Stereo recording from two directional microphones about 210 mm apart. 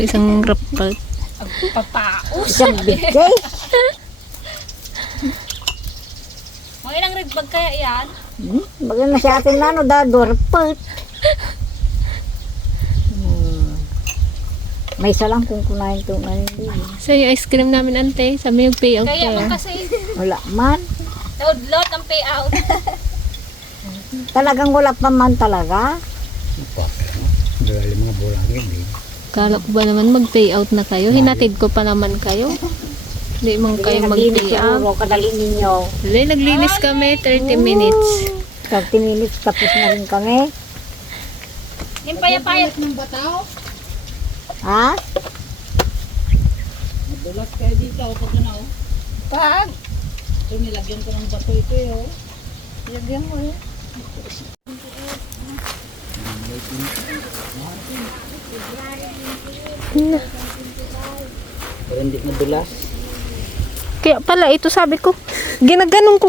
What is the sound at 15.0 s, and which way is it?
Speech, 10° right (ahead or behind).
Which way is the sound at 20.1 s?
Centre (ahead or behind).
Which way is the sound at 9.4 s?
20° left (ahead or behind).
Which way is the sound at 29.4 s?
25° right (ahead or behind).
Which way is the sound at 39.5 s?
30° right (ahead or behind).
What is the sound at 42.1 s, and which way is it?
Speech, 25° left (ahead or behind).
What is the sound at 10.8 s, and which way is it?
Dog, 25° right (ahead or behind).